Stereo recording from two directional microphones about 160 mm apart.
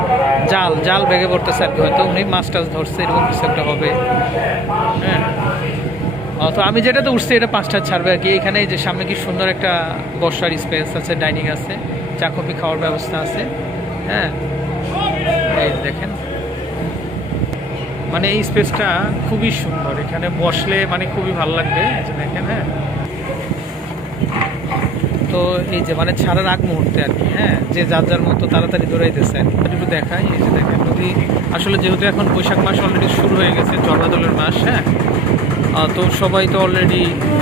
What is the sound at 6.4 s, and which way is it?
Speech, 10° right (ahead or behind).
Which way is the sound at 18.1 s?
15° right (ahead or behind).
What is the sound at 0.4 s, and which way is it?
Speech, 10° right (ahead or behind).